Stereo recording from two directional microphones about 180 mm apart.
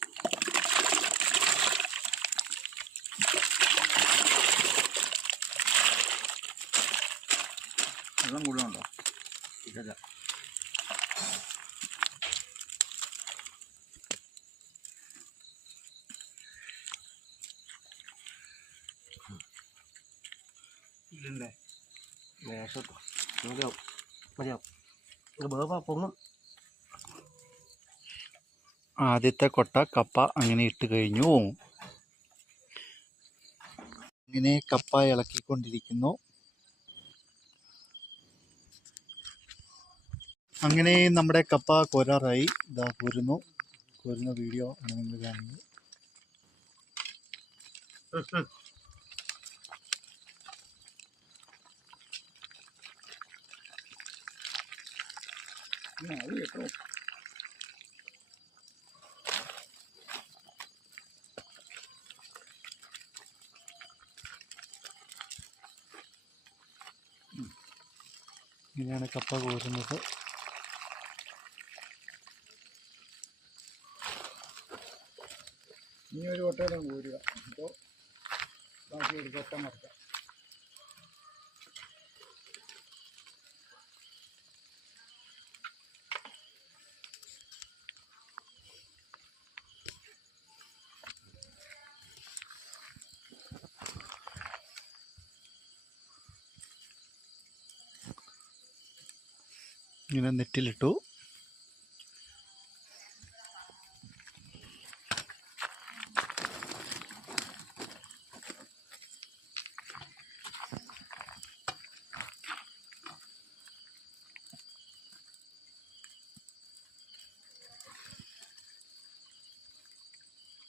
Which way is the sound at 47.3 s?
Centre (ahead or behind).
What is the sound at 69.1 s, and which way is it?
Water, 5° right (ahead or behind).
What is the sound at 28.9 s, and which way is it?
Speech, 10° left (ahead or behind).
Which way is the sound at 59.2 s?
10° left (ahead or behind).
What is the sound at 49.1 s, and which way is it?
Tick-tock, centre (ahead or behind).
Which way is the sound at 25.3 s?
10° left (ahead or behind).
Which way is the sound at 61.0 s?
20° right (ahead or behind).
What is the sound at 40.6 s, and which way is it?
Speech, centre (ahead or behind).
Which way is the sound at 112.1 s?
15° left (ahead or behind).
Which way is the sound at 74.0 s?
5° left (ahead or behind).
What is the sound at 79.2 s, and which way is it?
Speech, 20° right (ahead or behind).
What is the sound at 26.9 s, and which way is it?
Dog, 5° left (ahead or behind).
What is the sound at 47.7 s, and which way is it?
Keys jangling, 15° right (ahead or behind).